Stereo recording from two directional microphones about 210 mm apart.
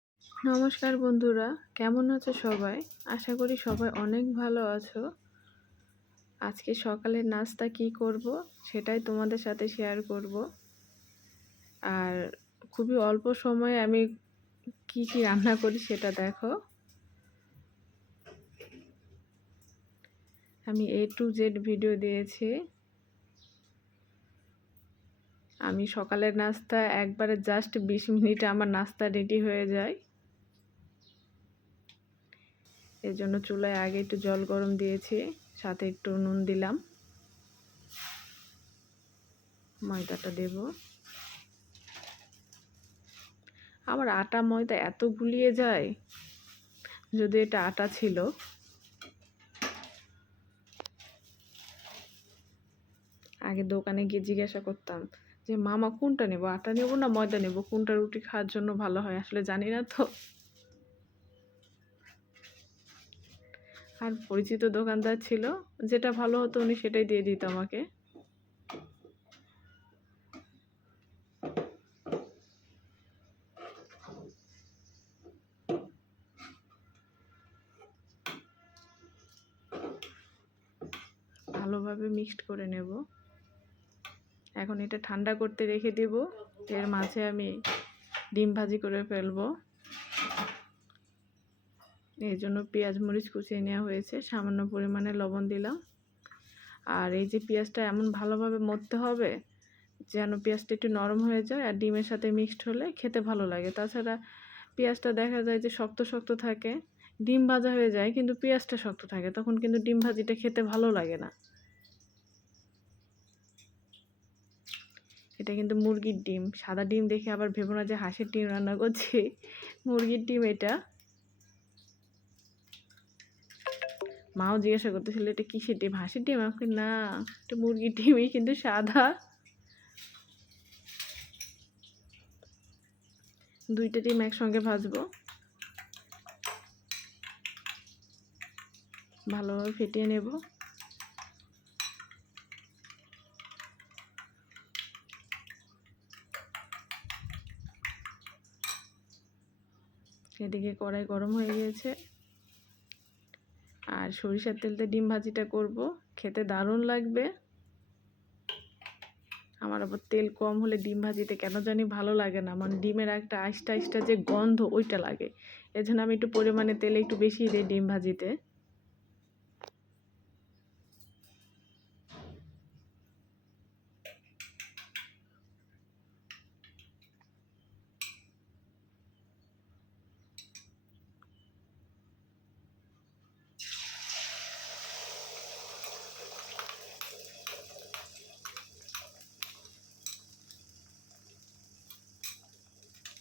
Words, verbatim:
নমস্কার বন্ধুরা, কেমন আছো সবাই? আশা করি সবাই অনেক ভালো আছো। আজকে সকালের নাস্তা কি করব সেটাই তোমাদের সাথে শেয়ার করব। আর খুবই অল্প সময়ে আমি কি কি রান্না করি সেটা দেখো। আমি এ টু জেড ভিডিও দিয়েছি। আমি সকালের নাস্তা একবারে জাস্ট বিশ মিনিটে আমার নাস্তা রেডি হয়ে যায়। এর জন্য চুলায় আগে একটু জল গরম দিয়েছি, সাথে একটু নুন দিলাম, ময়দাটা দেব। আবার আটা ময়দা এত গুলিয়ে যায়, যদি এটা আটা ছিল। আগে দোকানে গিয়ে জিজ্ঞাসা করতাম যে মামা কোনটা নেব, আটা নেব না ময়দা নেব, কোনটা রুটি খাওয়ার জন্য ভালো হয়, আসলে জানি না তো। আর পরিচিত দোকানদার ছিল, যেটা ভালো হতো উনি সেটাই দিয়ে দিত আমাকে। ভালোভাবে মিক্সড করে নেব। এখন এটা ঠান্ডা করতে রেখে দেব। এর মাঝে আমি ডিম ভাজি করে ফেলবো। এই জন্য পেঁয়াজ মরিচ কুচিয়ে নেওয়া হয়েছে, সামান্য পরিমাণে লবণ দিলাম। আর এই যে পেঁয়াজটা এমন ভালোভাবে মথতে হবে যেন পেঁয়াজটা একটু নরম হয়ে যায়, আর ডিমের সাথে মিক্সড হলে খেতে ভালো লাগে। তাছাড়া পেঁয়াজটা দেখা যায় যে শক্ত শক্ত থাকে, ডিম ভাজা হয়ে যায় কিন্তু পেঁয়াজটা শক্ত থাকে, তখন কিন্তু ডিম ভাজিটা খেতে ভালো লাগে না। এটা কিন্তু মুরগির ডিম, সাদা ডিম দেখে আবার ভেবো না যে হাঁসের ডিম রান্না করছি, মুরগির ডিম এটা। মাও জিজ্ঞাসা করতেছিল এটা কিসের ডিম, হাঁসের ডিম? আমাকে না, এটা মুরগির ডিমই, কিন্তু সাদা। দুইটা ডিম একসঙ্গে ভাজবো, ভালোভাবে ফেটিয়ে নেব। এদিকে কড়াই গরম হয়ে গিয়েছে, আর সরিষার তেলতে ডিম ভাজিটা করব, খেতে দারুণ লাগবে। আমার আবার তেল কম হলে ডিম ভাজিতে কেন জানি ভালো লাগে না, মানে ডিমের একটা আইসটা আইসটা যে গন্ধ ওইটা লাগে। এর জন্য আমি একটু পরিমাণে তেলে একটু বেশি দিই ডিম ভাজিতে।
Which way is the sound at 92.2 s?
15° left (ahead or behind).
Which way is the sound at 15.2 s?
15° left (ahead or behind).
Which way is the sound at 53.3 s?
20° left (ahead or behind).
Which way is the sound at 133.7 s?
15° left (ahead or behind).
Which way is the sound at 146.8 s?
Centre (ahead or behind).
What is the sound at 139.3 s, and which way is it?
Speech, 15° left (ahead or behind).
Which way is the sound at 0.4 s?
15° left (ahead or behind).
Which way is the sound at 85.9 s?
10° left (ahead or behind).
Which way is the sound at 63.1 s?
10° left (ahead or behind).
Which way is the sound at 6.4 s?
15° left (ahead or behind).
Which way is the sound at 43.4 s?
15° left (ahead or behind).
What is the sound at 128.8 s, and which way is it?
Speech, 10° left (ahead or behind).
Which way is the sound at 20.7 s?
15° left (ahead or behind).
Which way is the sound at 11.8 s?
15° left (ahead or behind).